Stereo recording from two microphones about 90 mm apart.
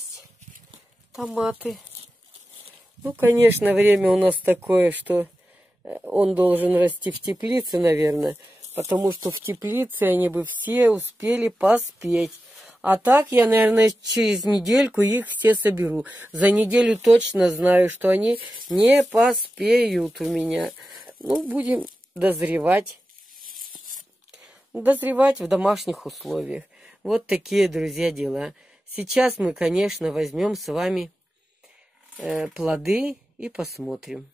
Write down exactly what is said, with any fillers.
есть томаты. Ну, конечно, время у нас такое, что он должен расти в теплице, наверное, потому что в теплице они бы все успели поспеть. А так я, наверное, через недельку их все соберу. За неделю точно знаю, что они не поспеют у меня. Ну, будем дозревать. Дозревать в домашних условиях. Вот такие, друзья, дела. Сейчас мы, конечно, возьмем с вами э, плоды и посмотрим.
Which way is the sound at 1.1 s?
5° right (ahead or behind).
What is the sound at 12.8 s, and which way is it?
Speech, 20° right (ahead or behind).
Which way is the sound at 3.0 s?
25° right (ahead or behind).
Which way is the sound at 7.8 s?
35° right (ahead or behind).